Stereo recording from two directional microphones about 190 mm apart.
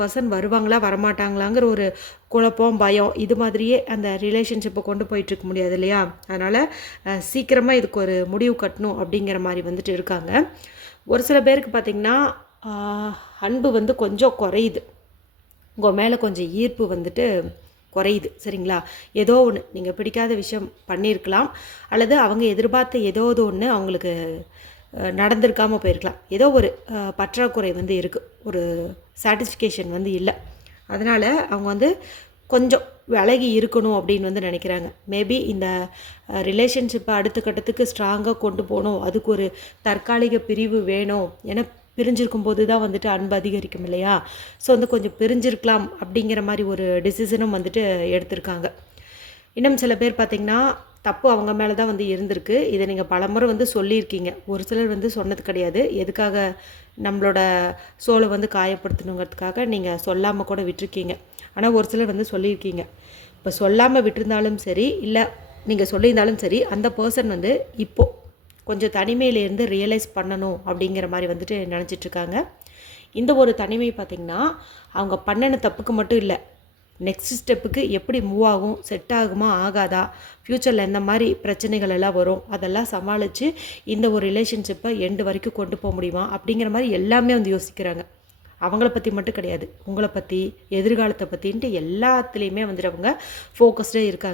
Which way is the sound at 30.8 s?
50° left (ahead or behind).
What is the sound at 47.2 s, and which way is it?
Speech, 40° left (ahead or behind).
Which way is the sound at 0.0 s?
50° left (ahead or behind).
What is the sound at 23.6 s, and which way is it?
Speech, 40° left (ahead or behind).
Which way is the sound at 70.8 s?
45° left (ahead or behind).